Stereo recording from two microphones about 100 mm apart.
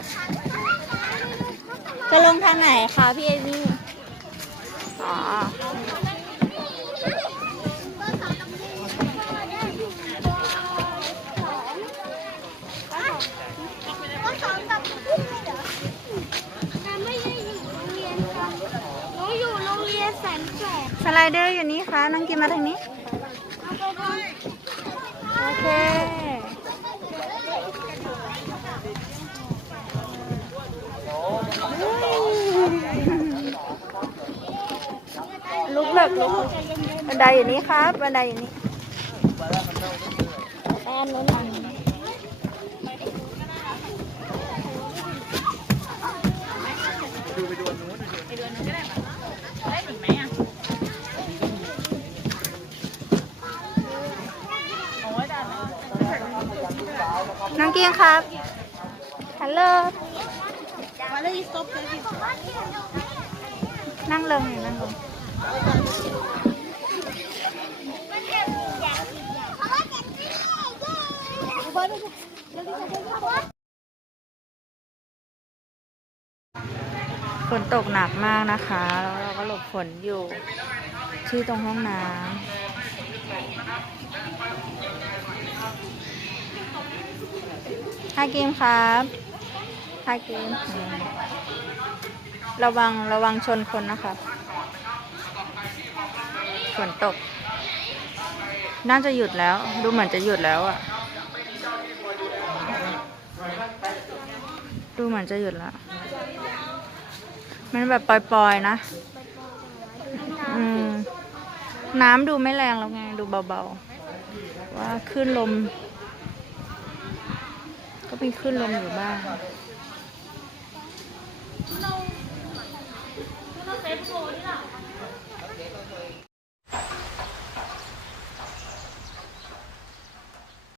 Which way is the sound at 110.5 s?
15° right (ahead or behind).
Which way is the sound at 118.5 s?
5° left (ahead or behind).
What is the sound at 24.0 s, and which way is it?
Speech, 10° right (ahead or behind).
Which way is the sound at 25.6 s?
Centre (ahead or behind).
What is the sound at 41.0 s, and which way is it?
Speech, 65° left (ahead or behind).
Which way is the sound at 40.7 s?
45° left (ahead or behind).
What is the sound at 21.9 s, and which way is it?
A woman's voice, 30° left (ahead or behind).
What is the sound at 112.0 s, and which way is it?
Speech, 15° right (ahead or behind).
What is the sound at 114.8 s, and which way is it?
Speech, 5° right (ahead or behind).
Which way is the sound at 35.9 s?
20° left (ahead or behind).